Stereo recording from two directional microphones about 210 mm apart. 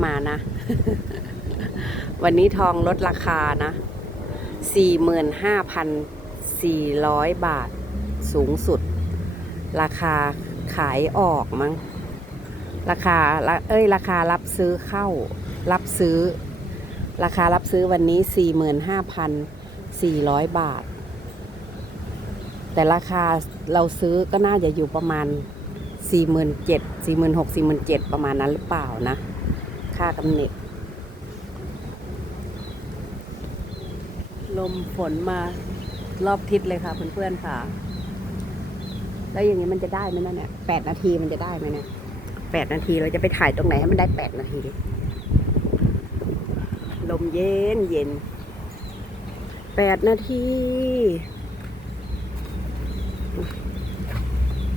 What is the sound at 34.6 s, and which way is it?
Speech, 5° right (ahead or behind).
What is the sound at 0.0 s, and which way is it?
Speech, centre (ahead or behind).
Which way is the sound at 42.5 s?
5° left (ahead or behind).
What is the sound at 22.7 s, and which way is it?
Speech, 15° right (ahead or behind).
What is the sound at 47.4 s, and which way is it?
Speech, 5° left (ahead or behind).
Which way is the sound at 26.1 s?
15° right (ahead or behind).